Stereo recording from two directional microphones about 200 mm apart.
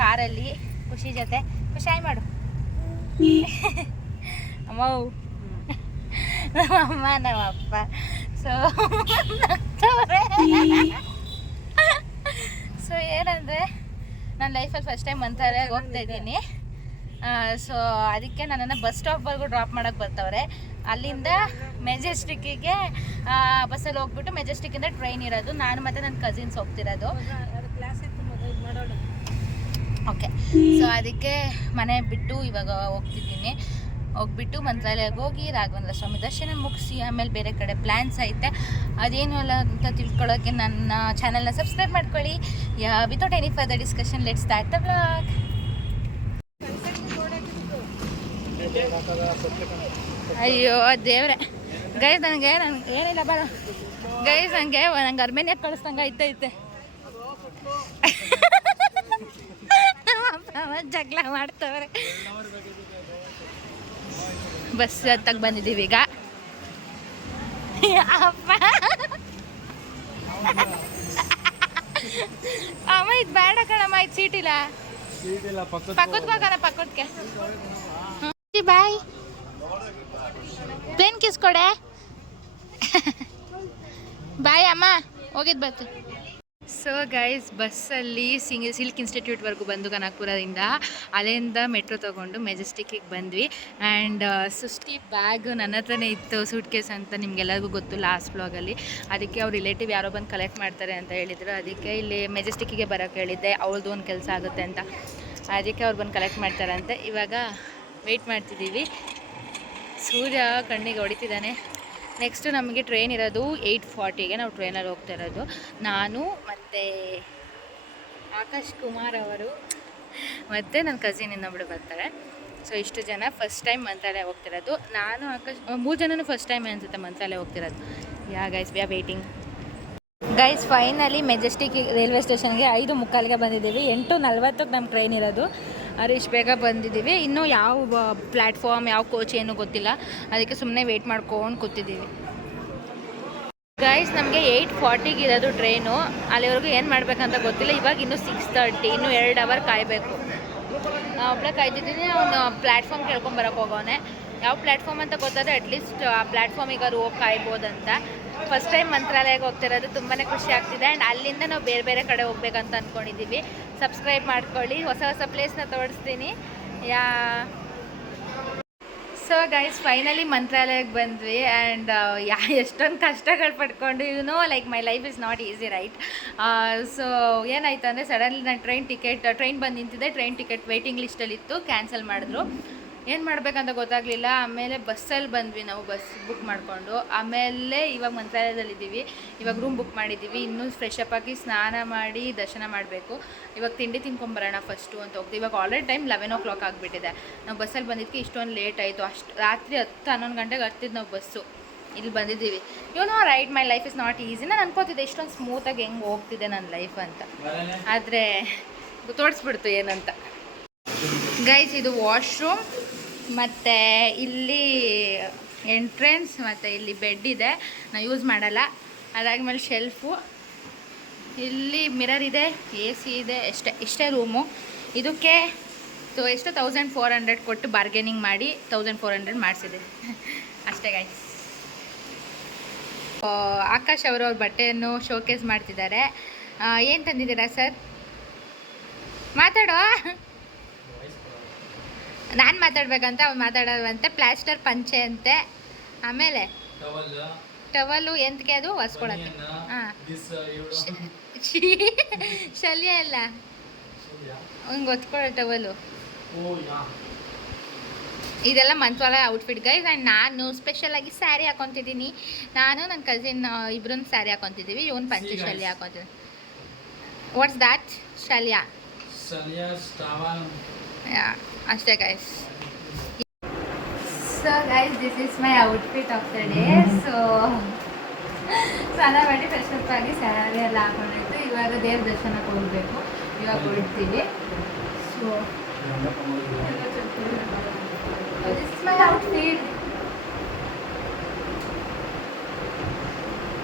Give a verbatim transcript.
ಕಾರಲ್ಲಿ ಖುಷಿ ಜೊತೆ. ಖುಷಿ ಆಯ್ ಮಾಡು ಅಮ್ಮ ನಮ್ಮಮ್ಮ ನಮ್ಮಪ್ಪ. ಸೊ ಸೊ ಏನಂದರೆ ನಾನು ಲೈಫಲ್ಲಿ ಫಸ್ಟ್ ಟೈಮ್ ಮಂತ್ರಾಲಯ ಹೋಗ್ತಾ ಇದ್ದೀನಿ. ಸೊ ಅದಕ್ಕೆ ನನ್ನನ್ನು ಬಸ್ ಸ್ಟಾಪ್ವರೆಗೂ ಡ್ರಾಪ್ ಮಾಡೋಕ್ಕೆ ಬರ್ತವ್ರೆ. ಅಲ್ಲಿಂದ ಮೆಜೆಸ್ಟಿಕ್ಕಿಗೆ ಬಸ್ಸಲ್ಲಿ ಹೋಗ್ಬಿಟ್ಟು ಮೆಜೆಸ್ಟಿಕ್ಕಿಂದ ಟ್ರೈನ್ ಇರೋದು. ನಾನು ಮತ್ತು ನನ್ನ ಕಸಿನ್ಸ್ ಹೋಗ್ತಿರೋದು. ಓಕೆ, ಸೊ ಅದಕ್ಕೆ ಮನೆ ಬಿಟ್ಟು ಇವಾಗ ಹೋಗ್ತಿದ್ದೀನಿ. ಹೋಗ್ಬಿಟ್ಟು ಮಂತ್ರಾಲಯಕ್ಕೆ ಹೋಗಿ ರಾಘವೇಂದ್ರ ಸ್ವಾಮಿ ದರ್ಶನ ಮುಗಿಸಿ ಆಮೇಲೆ ಬೇರೆ ಕಡೆ ಪ್ಲ್ಯಾನ್ಸ್ ಐತೆ. ಅದೇನು ಅಲ್ಲ ಅಂತ ತಿಳ್ಕೊಳ್ಳೋಕ್ಕೆ ನನ್ನ ಚಾನಲ್ನ ಸಬ್ಸ್ಕ್ರೈಬ್ ಮಾಡ್ಕೊಳ್ಳಿ. ಯಾ without any further discussion let's start the vlog. ಅಯ್ಯೋ ದೇವ್ರೆ ಗೈಸ್, ನನಗೆ ನನಗೆ ಏನಿಲ್ಲ ಬರ ಗೈಸ್, ನನಗೆ ನಂಗೆ ಅರ್ಮೇನಿಯಾಗೆ ಕಳಿಸ್ದಂಗೆ ಐತೈತೆ. ಜಗಳ ಮಾಡ್ತವ್ರೆ. ಬಸ್ ಹತ್ತಾಗ ಬಂದಿದ್ದೀವಿ ಈಗ. ಅಪ್ಪ ಅಮ್ಮ ಇದು ಬೇಡ ಕಣಮ್ಮ, ಇದು ಸೀಟಿಲ್ಲ. ಪಕ್ಕದಕ್ಕೆ ಹೋಗೋಣ, ಪಕ್ಕದಕ್ಕೆ. ಬಾಯ್, ಪ್ಲೇನ್ ಕಿಸ್ ಕೊಡೆ. ಬಾಯ್ ಅಮ್ಮ, ಹೋಗಿದ್ದು ಬರ್ತೀವಿ. ಸೊ ಗೈಸ್, ಬಸ್ಸಲ್ಲಿ ಸಿಂಗ್ ಸಿಲ್ಕ್ ಇನ್ಸ್ಟಿಟ್ಯೂಟ್ವರೆಗೂ ಬಂದು ಕನಕಪುರದಿಂದ, ಅಲ್ಲಿಂದ ಮೆಟ್ರೋ ತೊಗೊಂಡು ಮೆಜೆಸ್ಟಿಕ್ಕಿಗೆ ಬಂದ್ವಿ. ಆ್ಯಂಡ್ ಸೃಷ್ಟಿ ಬ್ಯಾಗ್ ನನ್ನ ಹತ್ರನೇ ಇತ್ತು, ಸೂಟ್ ಕೇಸ್ ಅಂತ ನಿಮಗೆಲ್ಲರಿಗೂ ಗೊತ್ತು ಲಾಸ್ಟ್ ವ್ಲಾಗಲ್ಲಿ. ಅದಕ್ಕೆ ಅವ್ರ ರಿಲೇಟಿವ್ ಯಾರೋ ಬಂದು ಕಲೆಕ್ಟ್ ಮಾಡ್ತಾರೆ ಅಂತ ಹೇಳಿದರು. ಅದಕ್ಕೆ ಇಲ್ಲಿ ಮೆಜೆಸ್ಟಿಕ್ಕಿಗೆ ಬರೋಕ್ಕೆ ಹೇಳಿದ್ದೆ, ಅವ್ರದ್ದು ಒಂದು ಕೆಲಸ ಆಗುತ್ತೆ ಅಂತ. ಅದಕ್ಕೆ ಅವ್ರು ಬಂದು ಕಲೆಕ್ಟ್ ಮಾಡ್ತಾರಂತೆ. ಇವಾಗ ವೆಯ್ಟ್ ಮಾಡ್ತಿದ್ದೀವಿ. ಸೂರ್ಯ ಕಣ್ಣಿಗೆ ಹೊಡಿತಿದ್ದಾನೆ. ನೆಕ್ಸ್ಟು ನಮಗೆ ಟ್ರೈನ್ ಇರೋದು ಏಯ್ಟ್ ಫಾರ್ಟಿಗೆ. ನಾವು ಟ್ರೈನಲ್ಲಿ ಹೋಗ್ತಾ ಇರೋದು. ನಾನು ಮತ್ತು ಆಕಾಶ್ ಕುಮಾರ್ ಅವರು ಮತ್ತು ನನ್ನ ಕಸಿನ್ ಇನ್ನೊಬ್ಳು ಬರ್ತಾರೆ. ಸೊ ಇಷ್ಟು ಜನ ಫಸ್ಟ್ ಟೈಮ್ ಮಂತ್ರಾಲಯ ಹೋಗ್ತಿರೋದು. ನಾನು ಆಕಾಶ್ ಮೂರು ಜನನೂ ಫಸ್ಟ್ ಟೈಮ್ ಅನಿಸುತ್ತೆ ಮಂತ್ರಾಲಯ ಹೋಗ್ತಿರೋದು. ಯಾ guys, we are waiting. Guys, finally Majestic railway ಸ್ಟೇಷನ್ಗೆ ಐದು ಮುಕ್ಕಾಲಿಗೆ ಬಂದಿದ್ದೀವಿ. ಎಂಟು ನಲ್ವತ್ತಕ್ಕೆ ನಮ್ಮ ಟ್ರೈನ್ ಇರೋದು. ಆದರೆ ಇಷ್ಟು ಬೇಗ ಬಂದಿದ್ದೀವಿ. ಇನ್ನೂ ಯಾವ ಪ್ಲ್ಯಾಟ್ಫಾರ್ಮ್, ಯಾವ ಕೋಚ್ ಏನೂ ಗೊತ್ತಿಲ್ಲ. ಅದಕ್ಕೆ ಸುಮ್ಮನೆ ವೆಯ್ಟ್ ಮಾಡ್ಕೊಂಡು ಕೂತಿದ್ದೀವಿ. ಗೈಸ್, ನಮಗೆ ಏಯ್ಟ್ ಫಾರ್ಟಿಗೆ ಇರೋದು ಟ್ರೈನು. ಅಲ್ಲಿವರೆಗೂ ಏನು ಮಾಡಬೇಕಂತ ಗೊತ್ತಿಲ್ಲ. ಇವಾಗ ಇನ್ನೂ ಸಿಕ್ಸ್ ತರ್ಟಿ, ಇನ್ನೂ ಎರಡು ಅವರ್ ಕಾಯಬೇಕು. ಒಬ್ಬಳೆ ಕಾಯ್ತಿದ್ದೀನಿ. ಅವನು ಪ್ಲ್ಯಾಟ್ಫಾರ್ಮ್ ಕೇಳ್ಕೊಂಬರಕ್ಕೆ ಹೋಗೋನೆ. ಯಾವ ಪ್ಲ್ಯಾಟ್ಫಾರ್ಮ್ ಅಂತ ಗೊತ್ತಾದರೆ ಅಟ್ಲೀಸ್ಟ್ ಆ ಪ್ಲ್ಯಾಟ್ಫಾರ್ಮಿಗೆ ಅವ್ರು ಹೋಗಿ ಕಾಯ್ಬೋದಂತ. ಫಸ್ಟ್ ಟೈಮ್ ಮಂತ್ರಾಲಯಕ್ಕೆ ಹೋಗ್ತಿರೋದು, ತುಂಬಾ ಖುಷಿ ಆಗ್ತಿದೆ. ಆ್ಯಂಡ್ ಅಲ್ಲಿಂದ ನಾವು ಬೇರೆ ಬೇರೆ ಕಡೆ ಹೋಗ್ಬೇಕಂತ ಅಂದ್ಕೊಂಡಿದ್ದೀವಿ. ಸಬ್ಸ್ಕ್ರೈಬ್ ಮಾಡ್ಕೊಳ್ಳಿ, ಹೊಸ ಹೊಸ ಪ್ಲೇಸ್ನ ತೋರಿಸ್ತೀನಿ. ಯಾ ಸೊ ಗೈಸ್, ಫೈನಲಿ ಮಂತ್ರಾಲಯಕ್ಕೆ ಬಂದ್ವಿ. ಆ್ಯಂಡ್ ಯಾ ಎಷ್ಟೊಂದು ಕಷ್ಟಗಳು ಪಡ್ಕೊಂಡು, you know like my life is not easy, right? So ಏನಾಯ್ತು ಅಂದರೆ, ಸಡನ್ಲಿ ನಾನು ಟ್ರೈನ್ ಟಿಕೆಟ್ ಟ್ರೈನ್ ಬಂದು ನಿಂತಿದ್ದೆ. ಟ್ರೈನ್ ಟಿಕೆಟ್ ವೆಯ್ಟಿಂಗ್ ಲಿಸ್ಟಲ್ಲಿತ್ತು, ಕ್ಯಾನ್ಸಲ್ ಮಾಡಿದ್ರು. ಏನು ಮಾಡಬೇಕಂತ ಗೊತ್ತಾಗಲಿಲ್ಲ. ಆಮೇಲೆ ಬಸ್ಸಲ್ಲಿ ಬಂದ್ವಿ ನಾವು, ಬಸ್ ಬುಕ್ ಮಾಡಿಕೊಂಡು. ಆಮೇಲೆ ಇವಾಗ ಮಂತ್ರಾಲಯದಲ್ಲಿದ್ದೀವಿ. ಇವಾಗ ರೂಮ್ ಬುಕ್ ಮಾಡಿದ್ದೀವಿ. ಇನ್ನೂ ಫ್ರೆಶ್ ಅಪ್ ಆಗಿ ಸ್ನಾನ ಮಾಡಿ ದರ್ಶನ ಮಾಡಬೇಕು. ಇವಾಗ ತಿಂಡಿ ತಿನ್ಕೊಂಬರೋಣ ಫಸ್ಟು ಅಂತ ಹೋಗ್ತೀವಿ. ಇವಾಗ ಆಲ್ರೆಡಿ ಟೈಮ್ ಲೆವೆನ್ ಓ ಕ್ಲಾಕ್ ಆಗಿಬಿಟ್ಟಿದೆ. ನಾವು ಬಸ್ಸಲ್ಲಿ ಬಂದಿದ್ದಕ್ಕೆ ಇಷ್ಟೊಂದು ಲೇಟ್ ಆಯಿತು. ಅಷ್ಟು ರಾತ್ರಿ ಹತ್ತು ಹನ್ನೊಂದು ಗಂಟೆಗೆ ಹತ್ತಿದ್ದು ನಾವು ಬಸ್ಸು. ಇಲ್ಲಿ ಬಂದಿದ್ದೀವಿ. You know right, my life is not easy. ನಾನು ಅನ್ಕೋತಿದ್ದೆ ಇಷ್ಟೊಂದು ಸ್ಮೂತಾಗಿ ಹೆಂಗೆ ಹೋಗ್ತಿದೆ ನನ್ನ ಲೈಫ್ ಅಂತ. ಆದರೆ ತೋರಿಸ್ಬಿಡ್ತು ಏನಂತ. ಗೈಸ್, ಇದು ವಾಶ್ರೂಮ್, ಮತ್ತು ಇಲ್ಲಿ ಎಂಟ್ರೆನ್ಸ್, ಮತ್ತು ಇಲ್ಲಿ ಬೆಡ್ ಇದೆ. ನಾನು ಯೂಸ್ ಮಾಡಲ್ಲ. ಅದಾದಮೇಲೆ ಶೆಲ್ಫು, ಇಲ್ಲಿ ಮಿರರ್ ಇದೆ, ಎ ಸಿ ಇದೆ. ಎಷ್ಟೇ ಇಷ್ಟೇ ರೂಮು. ಇದಕ್ಕೆ ಸೊ ಎಷ್ಟು ತೌಸಂಡ್ ಫೋರ್ ಹಂಡ್ರೆಡ್ ಕೊಟ್ಟು ಬಾರ್ಗೇನಿಂಗ್ ಮಾಡಿ ತೌಸಂಡ್ ಫೋರ್ ಹಂಡ್ರೆಡ್ ಮಾಡಿಸಿದೆ ಅಷ್ಟೇ ಗೈಸ್. ಆಕಾಶ್ ಅವರು ಅವ್ರ ಬಟ್ಟೆಯನ್ನು ಶೋಕೇಸ್ ಮಾಡ್ತಿದ್ದಾರೆ. ಏನು ತಂದಿದ್ದೀರಾ ಸರ್? ಮಾತಾಡೋ. ನಾನು ಮಾತಾಡ್ಬೇಕಂತ ಅವ್ನು ಮಾತಾಡೋವಂತೆ. ಪ್ಲಾಸ್ಟರ್ ಪಂಚೆ ಅಂತೆ. ಆಮೇಲೆ ಟವಲ್ಲು ಎಂತಕ್ಕೆ, ಅದು ಒರೆಸ್ಕೊಳಕ್ಕೆ. ಹಾಂ, ಶಲ್ಯ ಎಲ್ಲ ಹಂಗೆ ಒತ್ಕೊಳ್ಳೋ ಟವಲ್ಲು. ಇದೆಲ್ಲ ಮಂತ್ರಾಲಯ ಔಟ್ಫಿಟ್ ಗೈಸ್. ಆ್ಯಂಡ್ ನಾನು ಸ್ಪೆಷಲಾಗಿ ಸ್ಯಾರಿ ಹಾಕೊತಿದ್ದೀನಿ. ನಾನು ನನ್ನ ಕಸಿನ್ ಇಬ್ಬರೂ ಸ್ಯಾರಿ ಹಾಕೊತಿದ್ದೀವಿ. ಇವನು ಪಂಚೆ ಶಲ್ಯ ಹಾಕೊತಿದ್ದೀನಿ. What's that? ಶಲ್ಯ ಅಷ್ಟೇ guys. So guys, this is my outfit of the day. So ಸ್ನಾನ ಮಾಡಿ ಫ್ರೆಶ್ ಅಪ್ ಆಗಿ ಸ್ಯಾರಿ ಎಲ್ಲ ಹಾಕೊಂಡಿತ್ತು. ಇವಾಗ ದೇವ್ರ ದರ್ಶನಕ್ಕೆ ಹೋಗಬೇಕು. ಇವಾಗ ಹೊರಡ್ತೀವಿ. So this is my outfit.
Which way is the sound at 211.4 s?
15° left (ahead or behind).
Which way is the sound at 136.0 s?
25° left (ahead or behind).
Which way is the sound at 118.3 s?
25° right (ahead or behind).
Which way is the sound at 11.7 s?
Centre (ahead or behind).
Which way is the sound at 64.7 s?
5° left (ahead or behind).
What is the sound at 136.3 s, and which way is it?
Speech, 15° left (ahead or behind).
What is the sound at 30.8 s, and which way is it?
Speech, 5° left (ahead or behind).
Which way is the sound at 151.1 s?
Centre (ahead or behind).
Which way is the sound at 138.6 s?
10° left (ahead or behind).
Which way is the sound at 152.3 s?
5° left (ahead or behind).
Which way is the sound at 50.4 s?
10° left (ahead or behind).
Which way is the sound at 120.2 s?
Centre (ahead or behind).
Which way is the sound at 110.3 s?
Centre (ahead or behind).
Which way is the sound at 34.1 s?
Centre (ahead or behind).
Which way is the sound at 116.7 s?
25° right (ahead or behind).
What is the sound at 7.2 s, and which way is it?
Speech, 35° left (ahead or behind).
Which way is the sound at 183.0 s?
10° left (ahead or behind).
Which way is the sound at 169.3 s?
5° left (ahead or behind).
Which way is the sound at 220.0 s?
35° left (ahead or behind).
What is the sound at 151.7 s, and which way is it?
Speech, 20° left (ahead or behind).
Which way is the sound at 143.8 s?
Centre (ahead or behind).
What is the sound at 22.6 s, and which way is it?
Speech, 5° left (ahead or behind).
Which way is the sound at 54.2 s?
5° left (ahead or behind).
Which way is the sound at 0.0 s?
5° left (ahead or behind).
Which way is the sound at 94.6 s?
25° right (ahead or behind).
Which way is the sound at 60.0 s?
15° left (ahead or behind).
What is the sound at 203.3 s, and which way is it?
A woman's voice, 5° left (ahead or behind).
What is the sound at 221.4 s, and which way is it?
Speech, 5° left (ahead or behind).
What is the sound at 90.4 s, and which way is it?
Speech, 5° left (ahead or behind).